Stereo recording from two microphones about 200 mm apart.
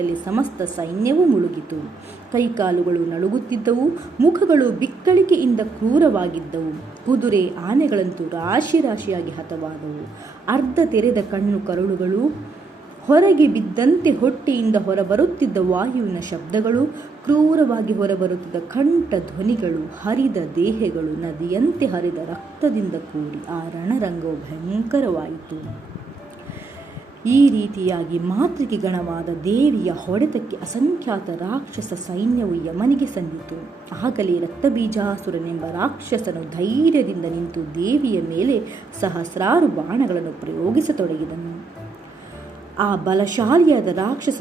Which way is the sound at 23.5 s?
10° right (ahead or behind).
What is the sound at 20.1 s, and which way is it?
A woman's voice, 25° left (ahead or behind).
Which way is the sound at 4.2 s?
15° right (ahead or behind).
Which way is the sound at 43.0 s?
20° right (ahead or behind).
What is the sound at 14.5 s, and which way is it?
A woman's voice, 15° right (ahead or behind).